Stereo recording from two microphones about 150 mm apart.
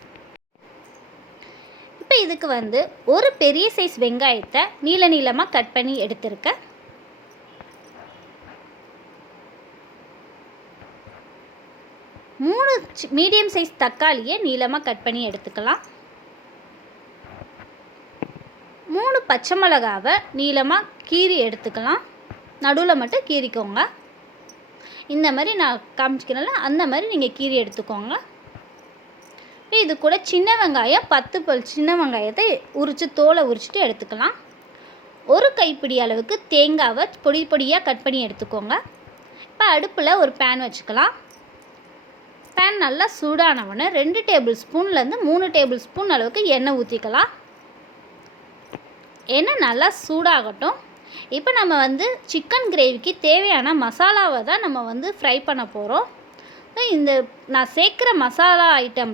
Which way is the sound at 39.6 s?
30° right (ahead or behind).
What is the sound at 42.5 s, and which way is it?
A woman's voice, 25° right (ahead or behind).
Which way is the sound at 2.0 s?
25° right (ahead or behind).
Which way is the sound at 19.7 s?
25° right (ahead or behind).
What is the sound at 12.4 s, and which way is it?
A woman's voice, 15° right (ahead or behind).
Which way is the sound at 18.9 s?
15° right (ahead or behind).